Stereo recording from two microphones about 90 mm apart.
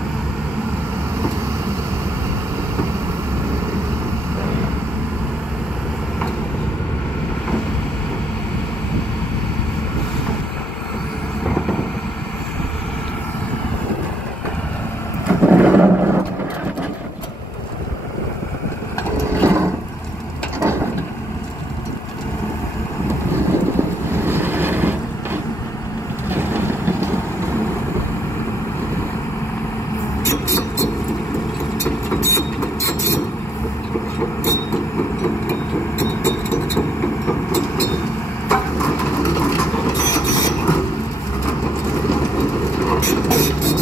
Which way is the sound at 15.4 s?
15° right (ahead or behind).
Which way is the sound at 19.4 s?
35° right (ahead or behind).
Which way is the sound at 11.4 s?
5° left (ahead or behind).